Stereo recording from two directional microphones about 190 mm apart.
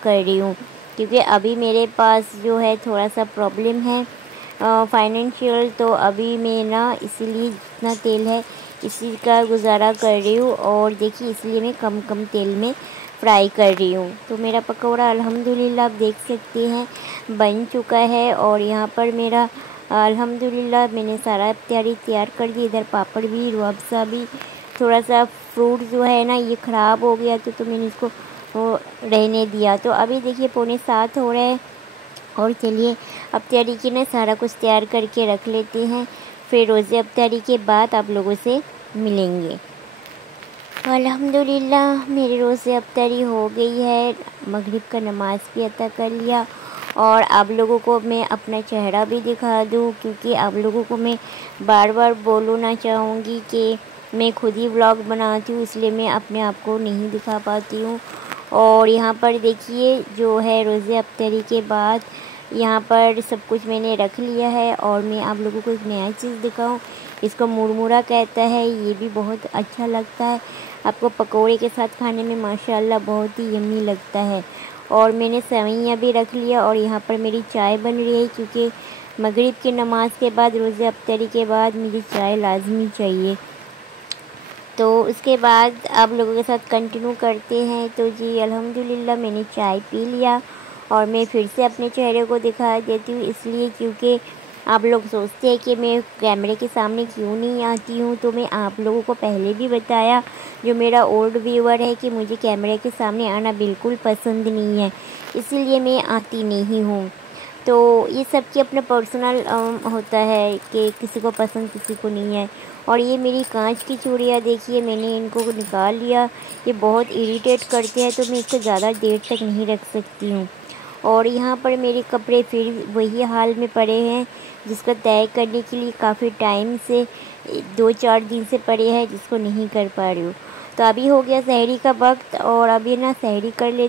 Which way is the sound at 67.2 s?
20° right (ahead or behind).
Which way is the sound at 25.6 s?
20° right (ahead or behind).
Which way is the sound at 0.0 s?
15° right (ahead or behind).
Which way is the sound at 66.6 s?
15° right (ahead or behind).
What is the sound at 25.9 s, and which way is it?
Speech, 15° right (ahead or behind).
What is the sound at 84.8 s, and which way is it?
Speech, 20° right (ahead or behind).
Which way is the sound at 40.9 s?
25° right (ahead or behind).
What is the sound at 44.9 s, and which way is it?
Speech, 15° right (ahead or behind).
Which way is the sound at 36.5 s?
20° right (ahead or behind).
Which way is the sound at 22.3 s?
15° right (ahead or behind).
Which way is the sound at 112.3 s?
15° right (ahead or behind).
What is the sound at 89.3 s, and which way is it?
Speech, 15° right (ahead or behind).